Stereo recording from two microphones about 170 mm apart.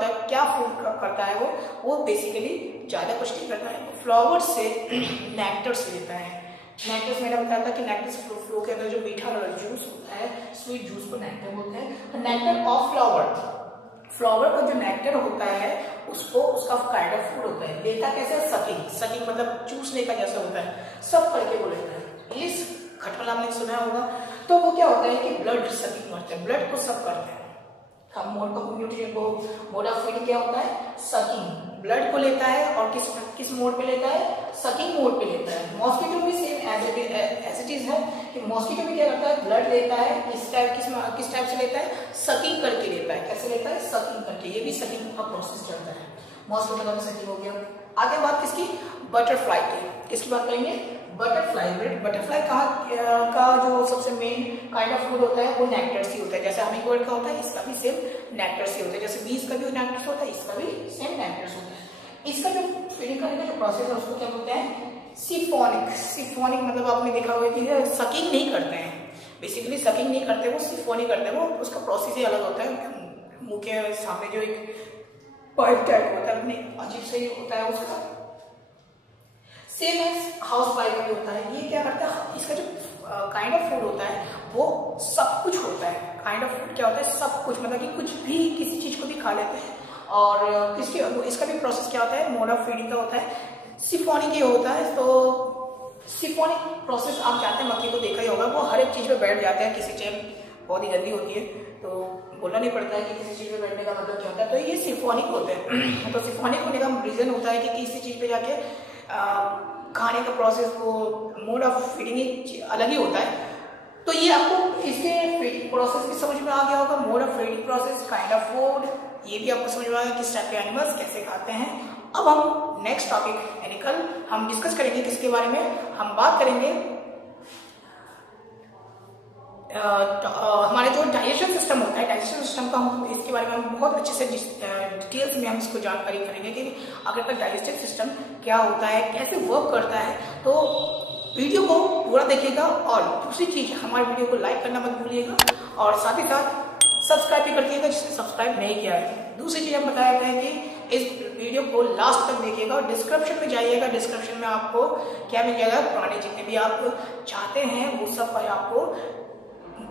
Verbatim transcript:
क्या फूड करता है वो वो बेसिकली ज़्यादा पुष्टि करता है। फ्लावर से नेक्टर्स लेता है। नेक्टर्स मैंने बताया था कि नेक्टर्स फ्लो फ्लो के अंदर जो मीठा जूस होता है, स्वीट जूस को नेक्टर बोलते हैं। नेक्टर ऑफ फ्लावर, फ्लावर का जो नेक्टर होता है उसको उसका काइंड ऑफ फूड होता है। लेता कैसे? सकिंग, सकिंग मतलब चूसने का जैसा होता है, सब करके वो लेता है। इंग्लिश खटमल आपने सुना होगा। तो वो क्या होता है कि ब्लड सकिंग करते हैं, ब्लड को सब करते हैं। हम मोर का न्यूट्रिएंट को मोड ऑफ फीडिंग क्या होता है? सकिंग, ब्लड को लेता है और किस किस मोड पे लेता है? सकिंग मोड पे लेता है। मॉस्किटो भी same as it as it is है कि मॉस्किटो भी क्या करता है? ब्लड लेता है। किस टाइप किस किस टाइप से लेता है? सकिंग करके लेता है। कैसे लेता है? सकिंग करके। ये भी सकिंग का प्रोसेस चलता है। मॉस्किटो का भी सकिंग हो गया। आगे बात किसकी? बटरफ्लाई की। किसकी बात करेंगे? बटरफ्लाई। बटरफ्लाई का, का जो सबसे मेन काइंड ऑफ फूड होता है वो नेक्टर्स ही होता है। जैसे हमिंग बर्ड का होता है, इसका भी सेम नेक्टर्स ही होता है। जैसे बीज का भी नेक्टर्स होता है, इसका भी सेम नेक्टर्स होता है। इसका जो फीडिंग करने का जो प्रोसेस है उसको क्या बोलते हैं? सिफोनिक। सिफोनिक मतलब आपने देखा होगा कि सकिंग नहीं करते हैं, बेसिकली सकिंग नहीं करते, वो सिफोनिक करते हैं। वो उसका प्रोसेस ही अलग होता है। मुंह के सामने जो एक पाइप टाइप होता है, अपने अजीब से ही होता है उसका, सेम एज हाउस पाइप भी होता है। ये क्या करता है? इसका जो काइंड ऑफ फूड होता है वो सब कुछ होता है। काइंड ऑफ फूड क्या होता है? सब कुछ, मतलब कि कुछ भी किसी चीज को भी खा लेते हैं। और किसकी इसका भी प्रोसेस क्या होता है? मोड ऑफ फीडिंग का होता है, सिफोनिक ये होता है। तो सिफोनिक प्रोसेस आप जानते हैं, मक्खी को देखा ही होगा, वो हर एक चीज पे बैठ जाते हैं। किसी चीज बहुत ही गंदी होती है तो बोलना नहीं पड़ता है कि किसी चीज पे बैठने का मतलब क्या होता है। तो ये सिफोनिक होते हैं। तो सिफोनिक होने का रीजन होता है कि किसी चीज पे जाके खाने का प्रोसेस, वो मोड ऑफ फीडिंग अलग ही होता है। तो ये आपको इसके फीडिंग प्रोसेस भी समझ में आ गया होगा। Mode of feeding process, kind of food, ये भी आपको समझ में आ गया किस टाइप के एनिमल्स कैसे खाते हैं। अब हम नेक्स्ट टॉपिक यानी कल हम डिस्कस करेंगे किसके बारे में? हम बात करेंगे हमारे जो डाइजेशन सिस्टम होता है, डाइजेशन सिस्टम का हम इसके बारे में हम बहुत अच्छे से डिटेल्स में हम इसको जानकारी करेंगे कि आगे तक डाइजेस्टिव सिस्टम क्या होता है, कैसे वर्क करता है। तो वीडियो को पूरा देखिएगा। और दूसरी चीज, हमारे वीडियो को लाइक करना मत भूलिएगा और साथ ही साथ सब्सक्राइब भी करिएगा जिसने सब्सक्राइब नहीं किया है। दूसरी चीज हम बताया गया है कि इस वीडियो को लास्ट तक देखिएगा और डिस्क्रिप्शन में जाइएगा। डिस्क्रिप्शन में आपको क्या मिल जाएगा? पुराने जितने भी आप चाहते हैं वो सब पर आपको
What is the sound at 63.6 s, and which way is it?
Speech, 10° right (ahead or behind).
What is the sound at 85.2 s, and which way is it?
A woman's voice, 10° left (ahead or behind).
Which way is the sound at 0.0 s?
5° left (ahead or behind).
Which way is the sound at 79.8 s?
5° left (ahead or behind).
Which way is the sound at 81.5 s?
10° right (ahead or behind).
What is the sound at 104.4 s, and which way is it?
A woman's voice, 10° right (ahead or behind).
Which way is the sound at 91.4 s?
Centre (ahead or behind).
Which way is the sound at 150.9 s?
Centre (ahead or behind).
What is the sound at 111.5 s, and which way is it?
A woman's voice, 5° left (ahead or behind).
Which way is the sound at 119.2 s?
Centre (ahead or behind).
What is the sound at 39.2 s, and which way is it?
A man's voice, 5° right (ahead or behind).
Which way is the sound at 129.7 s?
10° right (ahead or behind).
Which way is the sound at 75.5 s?
10° left (ahead or behind).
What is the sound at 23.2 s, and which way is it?
A woman's voice, centre (ahead or behind).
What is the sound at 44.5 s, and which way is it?
A man's voice, 5° left (ahead or behind).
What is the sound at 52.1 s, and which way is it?
Speech, 5° left (ahead or behind).